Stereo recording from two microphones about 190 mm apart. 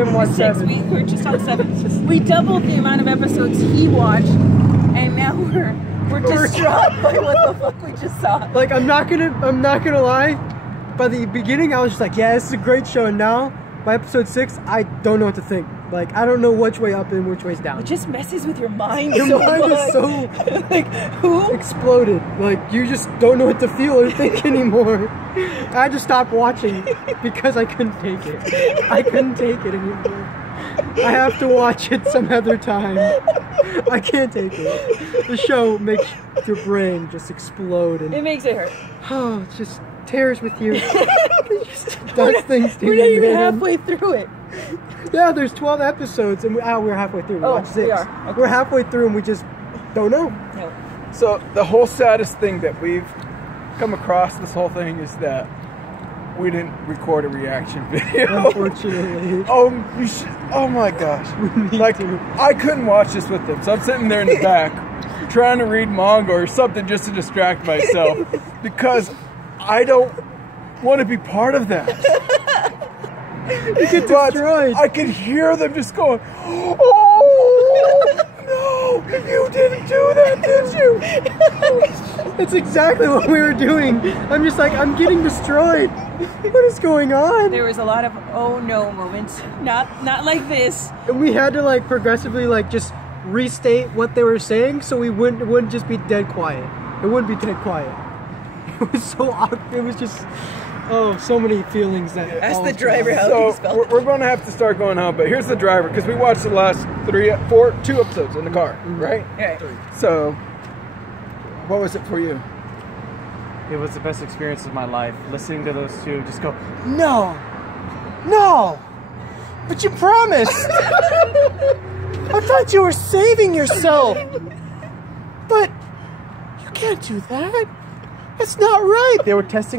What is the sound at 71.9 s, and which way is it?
Snicker, 45° right (ahead or behind).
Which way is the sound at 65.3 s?
10° left (ahead or behind).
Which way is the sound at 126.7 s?
20° right (ahead or behind).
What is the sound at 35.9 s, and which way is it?
Speech, 40° left (ahead or behind).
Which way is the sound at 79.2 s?
15° left (ahead or behind).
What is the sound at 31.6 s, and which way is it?
Speech, 10° left (ahead or behind).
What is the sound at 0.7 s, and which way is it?
Speech, 25° right (ahead or behind).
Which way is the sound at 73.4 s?
15° right (ahead or behind).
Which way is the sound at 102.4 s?
60° right (ahead or behind).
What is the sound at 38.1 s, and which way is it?
A woman's voice, 35° right (ahead or behind).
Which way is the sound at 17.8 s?
30° right (ahead or behind).